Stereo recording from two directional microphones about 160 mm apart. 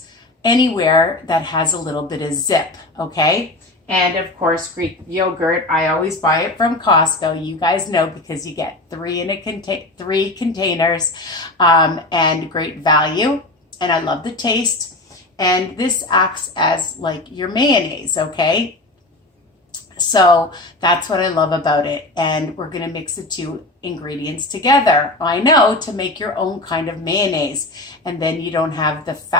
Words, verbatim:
anywhere that has a little bit of zip, okay? And of course, Greek yogurt, I always buy it from Costco. You guys know, because you get three in a contain three containers, um, and great value. And I love the taste. And this acts as like your mayonnaise, okay? So that's what I love about it. And we're going to mix the two ingredients together, I know, to make your own kind of mayonnaise. And then you don't have the fat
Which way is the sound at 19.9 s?
25° left (ahead or behind).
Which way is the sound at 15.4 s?
25° left (ahead or behind).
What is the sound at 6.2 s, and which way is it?
A woman's voice, 25° left (ahead or behind).